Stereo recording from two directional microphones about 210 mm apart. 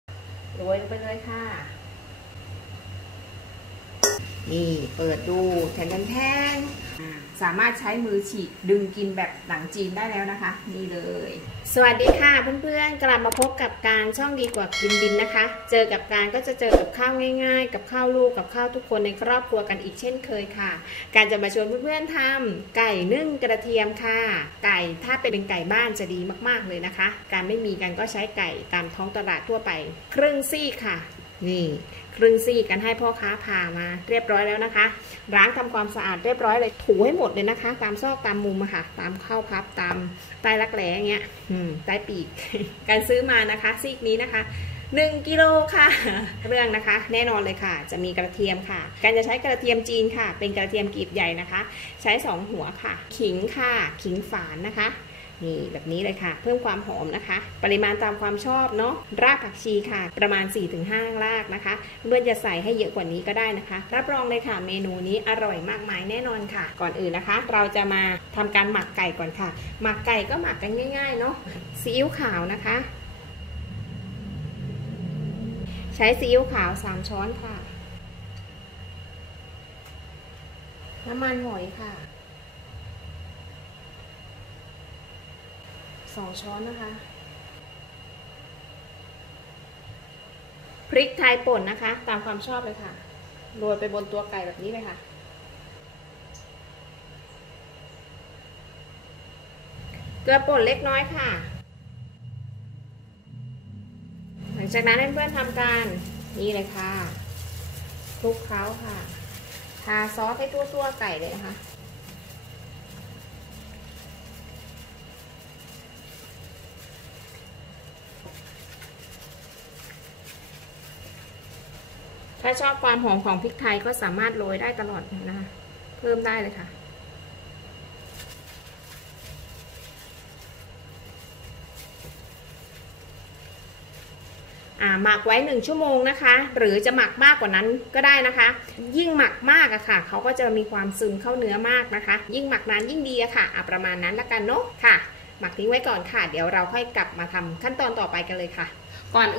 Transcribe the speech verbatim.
โรยลงไปเลยค่ะนี่เปิดดูแทนแทนสามารถใช้มือฉีกดึงกินแบบหนังจีนได้แล้วนะคะนี่เลยสวัสดีค่ะเพื่อนๆกลับมาพบกับการช่องดีกว่ากินดินนะคะเจอกับการก็จะเจอกับข้าวง่ายๆกับข้าวลูกกับข้าวทุกคนในครอบครัวกันอีกเช่นเคยค่ะการจะมาชวนเพื่อนๆทำไก่นึ่งกระเทียมค่ะไก่ถ้าเป็นไก่บ้านจะดีมากๆเลยนะคะการไม่มีกันก็ใช้ไก่ตามท้องตลาดทั่วไปครึ่งซี่ค่ะนี่ครึ่งซี่กันให้พ่อค้าผ่ามาเรียบร้อยแล้วนะคะล้างทำความสะอาดเรียบร้อยเลยถูให้หมดเลยนะคะตามซอกตามมุมอะค่ะตามเข้าพับตามใต้รักแร้เงี้ยใต้ปีกการซื้อมานะคะซีกนี้นะคะหนึ่งกิโลค่ะเรื่องนะคะแน่นอนเลยค่ะจะมีกระเทียมค่ะการจะใช้กระเทียมจีนค่ะเป็นกระเทียมกลีบใหญ่นะคะใช้สองหัวค่ะขิงค่ะขิงฝานนะคะนี่แบบนี้เลยค่ะเพิ่มความหอมนะคะปริมาณตามความชอบเนาะรากผักชีค่ะประมาณ สี่ถึงห้า รากนะคะเพื่อนจะใส่ให้เยอะกว่านี้ก็ได้นะคะรับรองเลยค่ะเมนูนี้อร่อยมากมายแน่นอนค่ะก่อนอื่นนะคะเราจะมาทำการหมักไก่ก่อนค่ะหมักไก่ก็หมักกันง่ายๆเนาะซีอิ๊วขาวนะคะใช้ซีอิ๊วขาวสามช้อนค่ะน้ำมันหอยค่ะสองช้อนนะคะพริกไทยป่นนะคะตามความชอบเลยค่ะโรยไปบนตัวไก่แบบนี้เลยค่ะเกลือป่นเล็กน้อยค่ะหลังจากนั้นเพื่อนๆทำการนี่เลยค่ะคลุกเคล้าค่ะทาซอสให้ทั่วๆไก่เลยนะคะถ้าชอบความหอมของพริกไทยก็สามารถโรยได้ตลอดนะคะเพิ่มได้เลยค่ะอ่าหมักไว้หนึ่งชั่วโมงนะคะหรือจะหมักมากกว่านั้นก็ได้นะคะยิ่งหมักมากอะค่ะเขาก็จะมีความซึมเข้าเนื้อมากนะคะยิ่งหมักนานยิ่งดีอะค่ะอ่ะประมาณนั้นละกันเนาะค่ะหมักทิ้งไว้ก่อนค่ะเดี๋ยวเราค่อยกลับมาทำขั้นตอนต่อไปกันเลยค่ะก่อน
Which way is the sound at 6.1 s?
45° left (ahead or behind).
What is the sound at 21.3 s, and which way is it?
A woman's voice, 35° left (ahead or behind).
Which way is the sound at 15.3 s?
35° left (ahead or behind).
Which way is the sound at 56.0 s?
40° left (ahead or behind).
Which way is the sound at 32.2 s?
45° left (ahead or behind).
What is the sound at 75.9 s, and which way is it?
A woman's voice, 35° left (ahead or behind).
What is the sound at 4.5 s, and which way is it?
Speech, 35° left (ahead or behind).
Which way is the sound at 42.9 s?
40° left (ahead or behind).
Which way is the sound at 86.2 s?
30° left (ahead or behind).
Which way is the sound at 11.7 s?
40° left (ahead or behind).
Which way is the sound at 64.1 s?
35° left (ahead or behind).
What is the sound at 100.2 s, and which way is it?
A woman's voice, 40° left (ahead or behind).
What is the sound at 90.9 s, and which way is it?
A woman's voice, 40° left (ahead or behind).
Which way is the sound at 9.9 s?
15° right (ahead or behind).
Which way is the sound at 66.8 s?
25° left (ahead or behind).